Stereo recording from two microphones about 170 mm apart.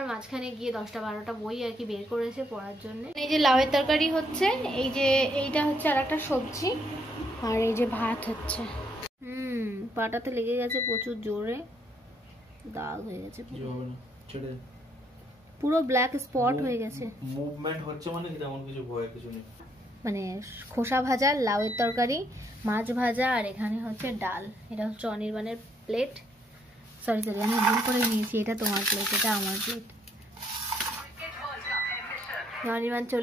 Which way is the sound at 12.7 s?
15° right (ahead or behind).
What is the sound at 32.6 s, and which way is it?
Speech, 10° right (ahead or behind).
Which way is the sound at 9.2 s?
15° right (ahead or behind).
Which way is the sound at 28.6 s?
5° left (ahead or behind).